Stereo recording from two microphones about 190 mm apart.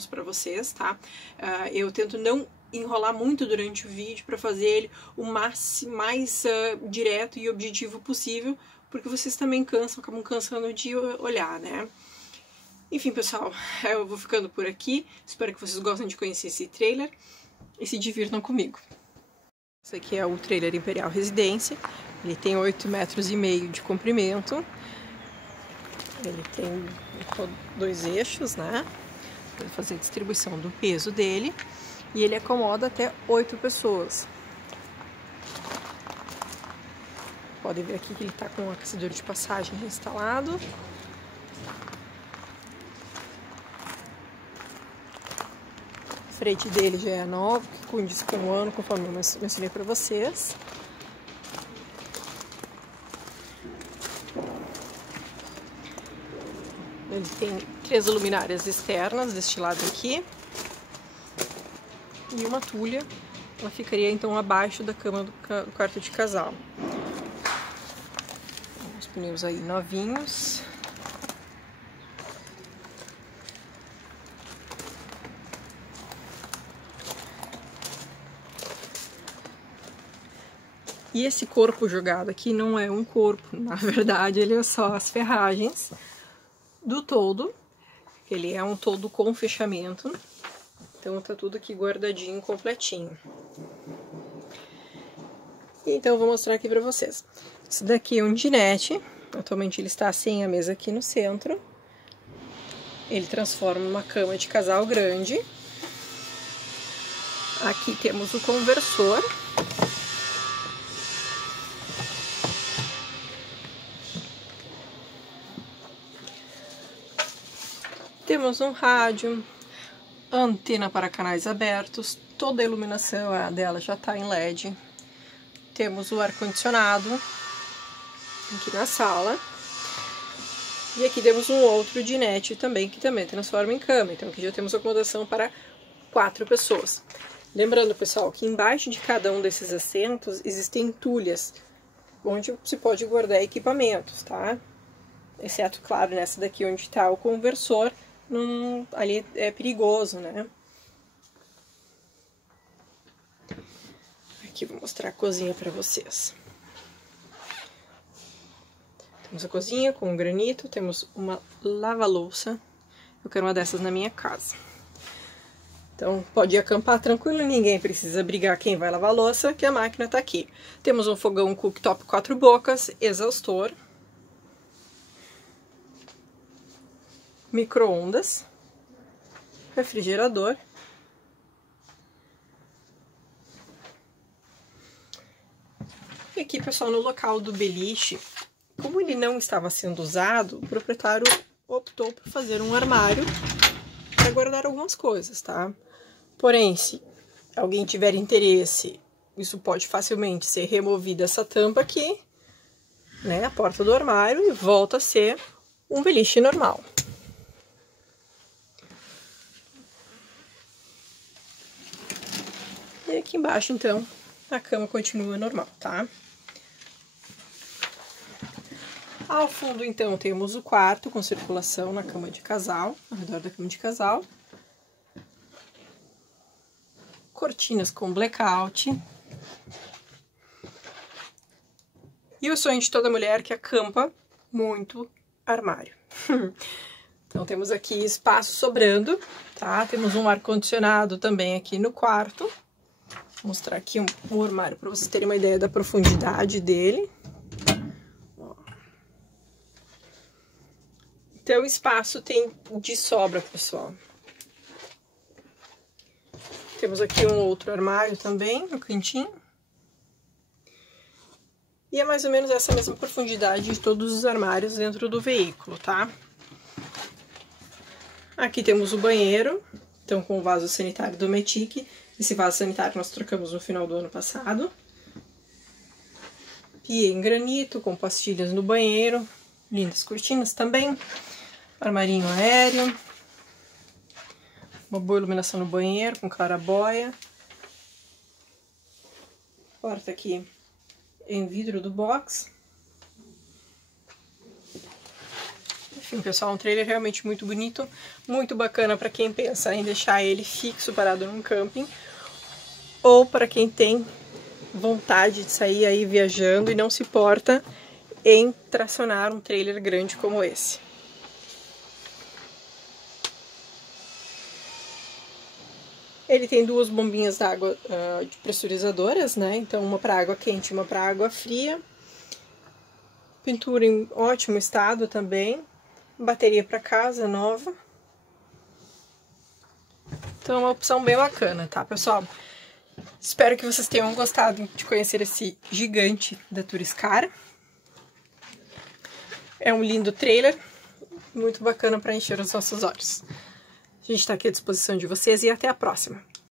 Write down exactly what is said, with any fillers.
para vocês, tá? Uh, eu tento não enrolar muito durante o vídeo para fazer ele o máximo, mais uh, direto e objetivo possível, porque vocês também cansam, acabam cansando de olhar, né? Enfim, pessoal, eu vou ficando por aqui. Espero que vocês gostem de conhecer esse trailer e se divirtam comigo. Esse aqui é o trailer Imperial Residência. Ele tem oito metros e meio de comprimento. Ele tem dois eixos, né? Para fazer a distribuição do peso dele. E ele acomoda até oito pessoas. Podem ver aqui que ele está com um aquecedor de passagem instalado. A frente dele já é nova, que condiz com um ano, conforme eu mencionei para vocês. Ele tem três luminárias externas deste lado aqui. E uma tulha, ela ficaria então abaixo da cama do, ca do quarto de casal. Os pneus aí novinhos. E esse corpo jogado aqui não é um corpo, na verdade ele é só as ferragens do toldo. Ele é um toldo com fechamento. Então tá tudo aqui guardadinho, completinho. Então eu vou mostrar aqui pra vocês. Esse daqui é um dinette. Atualmente ele está sem a mesa aqui no centro. Ele transforma uma cama de casal grande. Aqui temos o conversor. Temos um rádio. Antena para canais abertos, toda a iluminação dela já está em L E D. Temos o ar-condicionado aqui na sala. E aqui temos um outro dinette também, que também transforma em cama. Então aqui já temos acomodação para quatro pessoas. Lembrando, pessoal, que embaixo de cada um desses assentos existem tulhas, onde se pode guardar equipamentos, tá? Exceto, claro, nessa daqui onde está o conversor. Não, ali é perigoso, né? Aqui vou mostrar a cozinha para vocês. Temos a cozinha com granito, temos uma lava-louça. Eu quero uma dessas na minha casa. Então pode acampar tranquilo, ninguém precisa brigar quem vai lavar a louça, que a máquina tá aqui. Temos um fogão cooktop quatro bocas, exaustor. Micro-ondas, refrigerador E aqui, pessoal, no local do beliche, como ele não estava sendo usado, o proprietário optou por fazer um armário para guardar algumas coisas, tá? Porém, se alguém tiver interesse, isso pode facilmente ser removida essa tampa aqui, né? A porta do armário, e volta a ser um beliche normal. E aqui embaixo, então, a cama continua normal, tá? Ao fundo, então, temos o quarto com circulação na cama de casal, ao redor da cama de casal. Cortinas com blackout. E o sonho de toda mulher que acampa muito armário. Então, temos aqui espaço sobrando, tá? Temos um ar-condicionado também aqui no quarto. Vou mostrar aqui um, um armário para vocês terem uma ideia da profundidade dele. Ó. Então, o espaço tem de sobra, pessoal. Temos aqui um outro armário também no cantinho. E é mais ou menos essa mesma profundidade de todos os armários dentro do veículo, tá? Aqui temos o banheiro, então com o vaso sanitário Dometic. Esse vaso sanitário nós trocamos no final do ano passado. Pia em granito, com pastilhas no banheiro. Lindas cortinas também. Armarinho aéreo. Uma boa iluminação no banheiro, com claraboia. Porta aqui em vidro do box. Enfim, pessoal, um trailer realmente muito bonito, muito bacana para quem pensa em deixar ele fixo, parado num camping, ou para quem tem vontade de sair aí viajando e não se importa em tracionar um trailer grande como esse. Ele tem duas bombinhas d'água uh, de pressurizadoras, né? Então, uma para água quente e uma para água fria. Pintura em ótimo estado também. Bateria para casa, nova. Então, é uma opção bem bacana, tá, pessoal? Espero que vocês tenham gostado de conhecer esse gigante da Turiscar. É um lindo trailer, muito bacana para encher os nossos olhos. A gente está aqui à disposição de vocês e até a próxima.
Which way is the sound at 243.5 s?
30° left (ahead or behind).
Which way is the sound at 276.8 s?
15° left (ahead or behind).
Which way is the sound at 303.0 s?
5° left (ahead or behind).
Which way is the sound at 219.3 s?
5° left (ahead or behind).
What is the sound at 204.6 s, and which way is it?
Speech, 5° right (ahead or behind).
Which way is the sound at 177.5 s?
10° left (ahead or behind).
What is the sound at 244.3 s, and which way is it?
Speech, 25° left (ahead or behind).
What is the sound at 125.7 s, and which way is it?
Speech, centre (ahead or behind).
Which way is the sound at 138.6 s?
10° left (ahead or behind).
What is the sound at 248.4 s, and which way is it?
Pig, 10° left (ahead or behind).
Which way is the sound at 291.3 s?
10° right (ahead or behind).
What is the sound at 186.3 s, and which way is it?
Speech, 5° right (ahead or behind).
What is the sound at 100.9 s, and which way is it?
Speech, 15° right (ahead or behind).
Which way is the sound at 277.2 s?
15° left (ahead or behind).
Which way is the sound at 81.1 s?
5° right (ahead or behind).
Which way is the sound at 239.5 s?
10° right (ahead or behind).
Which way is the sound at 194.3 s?
35° left (ahead or behind).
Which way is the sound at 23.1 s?
Centre (ahead or behind).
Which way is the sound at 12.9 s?
Centre (ahead or behind).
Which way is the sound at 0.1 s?
Centre (ahead or behind).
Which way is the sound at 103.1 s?
5° left (ahead or behind).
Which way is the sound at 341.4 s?
15° left (ahead or behind).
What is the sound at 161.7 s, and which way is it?
Speech, 5° left (ahead or behind).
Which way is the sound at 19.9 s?
5° left (ahead or behind).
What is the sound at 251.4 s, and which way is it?
Speech, 5° left (ahead or behind).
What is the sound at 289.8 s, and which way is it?
Speech, 10° right (ahead or behind).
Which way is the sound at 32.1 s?
10° left (ahead or behind).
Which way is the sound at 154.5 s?
Centre (ahead or behind).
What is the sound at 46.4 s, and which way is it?
Speech, 10° left (ahead or behind).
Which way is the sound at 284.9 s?
Centre (ahead or behind).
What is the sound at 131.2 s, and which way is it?
Speech, centre (ahead or behind).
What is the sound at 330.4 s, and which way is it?
Speech, centre (ahead or behind).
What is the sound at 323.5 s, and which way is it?
Speech, 30° left (ahead or behind).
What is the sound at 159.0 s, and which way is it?
Speech, 5° left (ahead or behind).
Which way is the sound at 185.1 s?
Centre (ahead or behind).